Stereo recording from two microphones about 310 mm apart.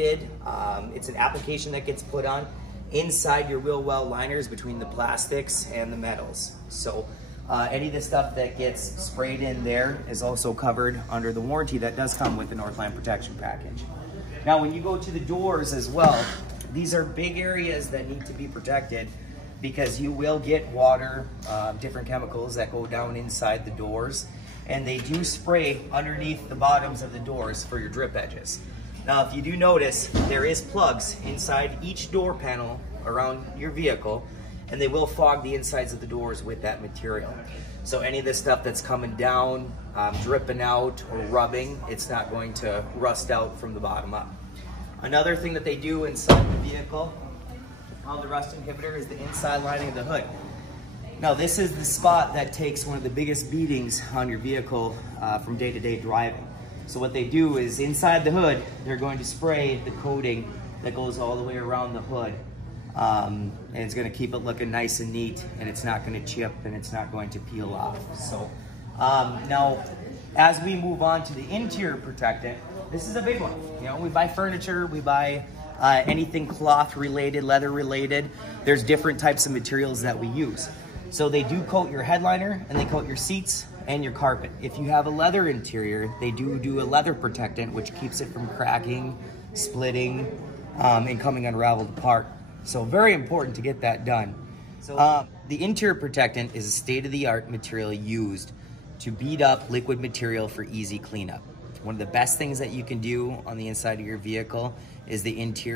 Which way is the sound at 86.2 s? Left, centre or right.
Centre.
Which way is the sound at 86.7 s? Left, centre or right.
Left.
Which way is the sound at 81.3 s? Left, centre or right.
Centre.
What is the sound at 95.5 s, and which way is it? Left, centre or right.
Speech, centre.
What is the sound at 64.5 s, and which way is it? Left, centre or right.
A man's voice, centre.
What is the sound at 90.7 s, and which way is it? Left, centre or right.
A man's voice, left.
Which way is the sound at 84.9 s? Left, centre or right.
Centre.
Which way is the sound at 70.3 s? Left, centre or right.
Centre.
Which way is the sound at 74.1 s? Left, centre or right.
Centre.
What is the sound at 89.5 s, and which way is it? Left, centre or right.
Speech, centre.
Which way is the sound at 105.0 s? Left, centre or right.
Centre.